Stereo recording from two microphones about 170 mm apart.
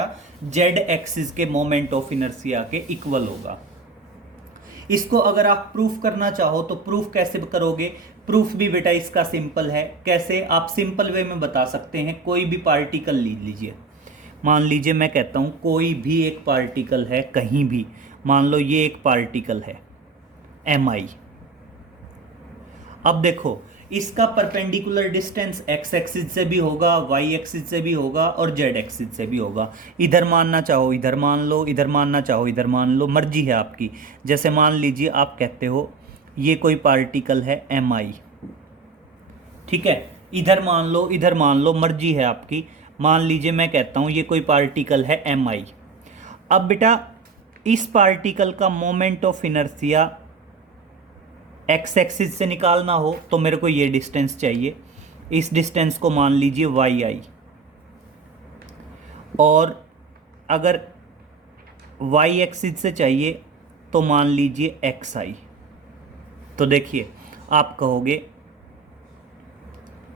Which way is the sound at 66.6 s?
50° right (ahead or behind).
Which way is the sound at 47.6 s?
45° right (ahead or behind).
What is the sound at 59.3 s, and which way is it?
A man's voice, 45° right (ahead or behind).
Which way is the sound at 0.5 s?
40° right (ahead or behind).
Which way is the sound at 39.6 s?
40° right (ahead or behind).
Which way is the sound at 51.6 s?
45° right (ahead or behind).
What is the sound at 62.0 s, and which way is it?
A woman's voice, 45° right (ahead or behind).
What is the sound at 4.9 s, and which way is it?
Speech, 55° right (ahead or behind).